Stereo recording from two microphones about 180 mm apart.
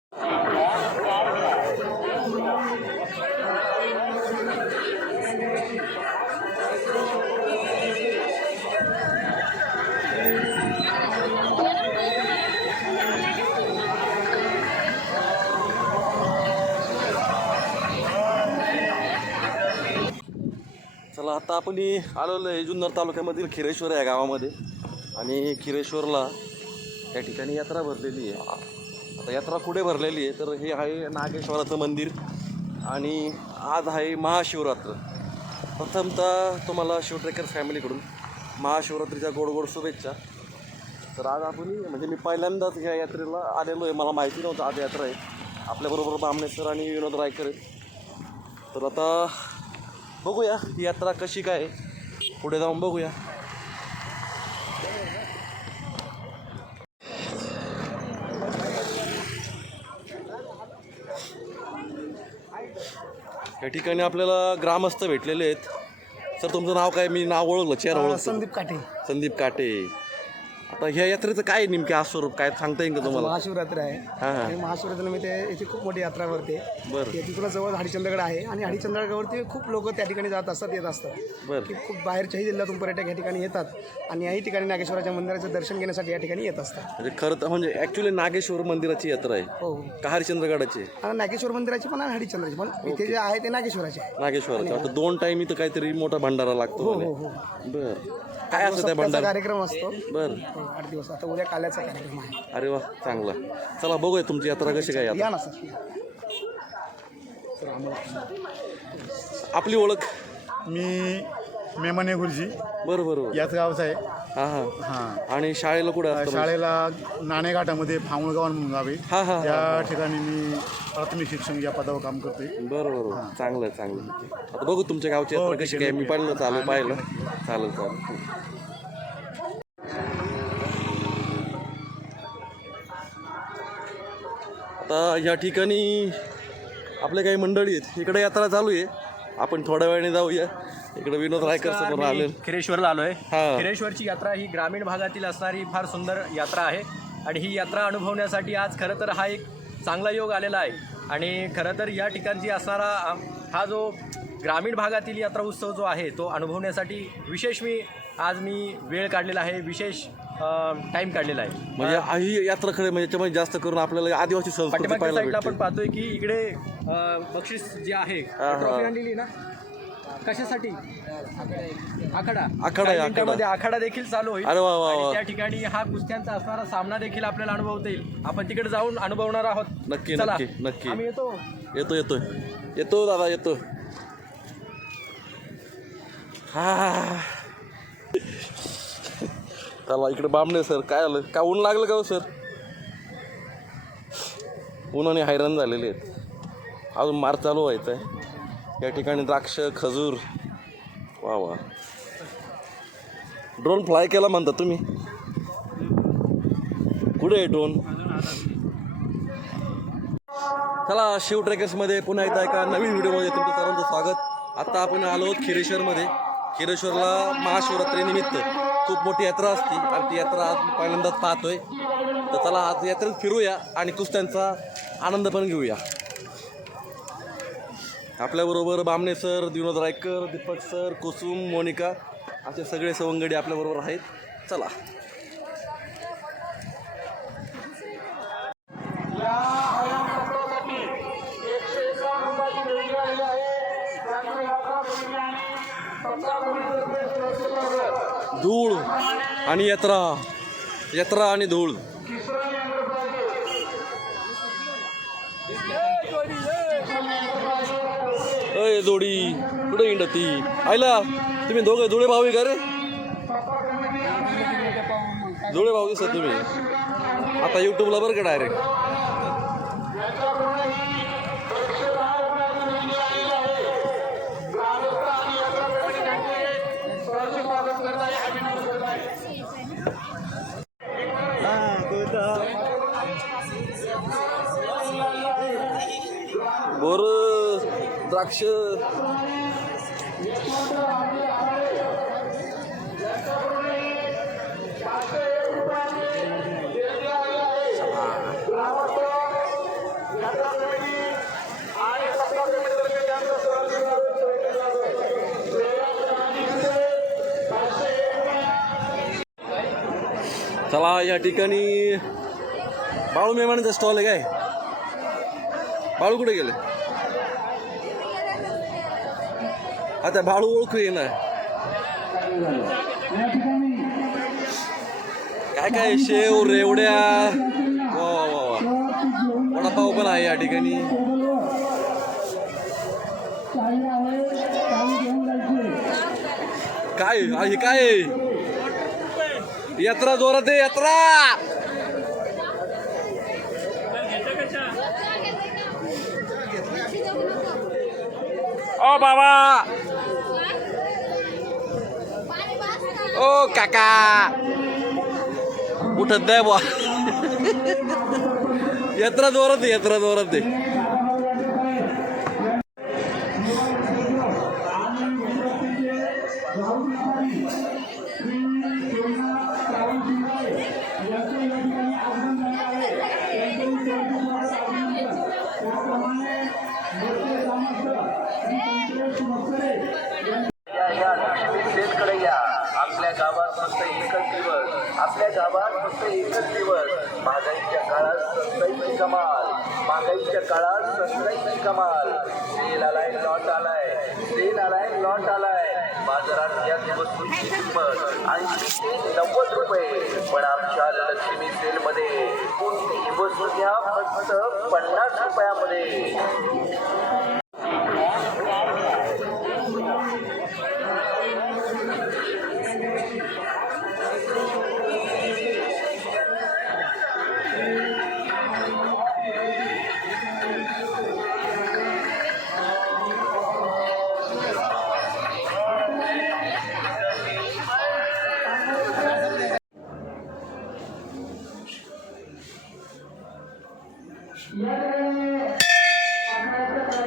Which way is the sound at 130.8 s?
30° left (ahead or behind).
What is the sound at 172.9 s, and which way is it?
Speech, centre (ahead or behind).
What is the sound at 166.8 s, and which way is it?
Speech, 65° left (ahead or behind).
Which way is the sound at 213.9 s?
10° right (ahead or behind).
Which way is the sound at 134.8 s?
10° right (ahead or behind).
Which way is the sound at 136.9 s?
20° right (ahead or behind).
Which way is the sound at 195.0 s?
10° right (ahead or behind).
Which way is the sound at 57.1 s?
Centre (ahead or behind).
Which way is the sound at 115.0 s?
5° right (ahead or behind).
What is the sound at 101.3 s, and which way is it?
Speech, 10° right (ahead or behind).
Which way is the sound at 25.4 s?
5° right (ahead or behind).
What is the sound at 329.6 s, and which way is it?
A man's voice, 5° right (ahead or behind).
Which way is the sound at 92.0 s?
10° right (ahead or behind).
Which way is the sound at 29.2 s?
Centre (ahead or behind).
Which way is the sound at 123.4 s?
5° right (ahead or behind).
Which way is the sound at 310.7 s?
5° right (ahead or behind).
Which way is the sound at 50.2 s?
25° left (ahead or behind).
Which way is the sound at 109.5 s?
Centre (ahead or behind).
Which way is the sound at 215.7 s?
40° left (ahead or behind).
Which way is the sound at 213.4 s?
20° left (ahead or behind).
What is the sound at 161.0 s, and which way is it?
A man's voice, 10° right (ahead or behind).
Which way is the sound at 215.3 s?
60° left (ahead or behind).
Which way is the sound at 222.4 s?
Centre (ahead or behind).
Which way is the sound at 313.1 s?
15° right (ahead or behind).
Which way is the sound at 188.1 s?
Centre (ahead or behind).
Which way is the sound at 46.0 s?
15° right (ahead or behind).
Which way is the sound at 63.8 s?
Centre (ahead or behind).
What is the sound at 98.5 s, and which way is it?
Speech, 5° right (ahead or behind).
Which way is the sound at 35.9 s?
5° right (ahead or behind).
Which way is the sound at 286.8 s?
10° right (ahead or behind).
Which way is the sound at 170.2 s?
65° left (ahead or behind).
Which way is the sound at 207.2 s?
5° right (ahead or behind).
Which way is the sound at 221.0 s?
Centre (ahead or behind).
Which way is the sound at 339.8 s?
Centre (ahead or behind).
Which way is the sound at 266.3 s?
80° right.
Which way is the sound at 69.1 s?
5° right (ahead or behind).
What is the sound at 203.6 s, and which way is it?
Speech, 10° right (ahead or behind).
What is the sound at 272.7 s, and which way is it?
Music, 30° right (ahead or behind).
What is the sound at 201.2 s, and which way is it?
Speech, 5° right (ahead or behind).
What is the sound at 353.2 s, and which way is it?
A man's voice, centre (ahead or behind).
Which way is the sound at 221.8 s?
30° right (ahead or behind).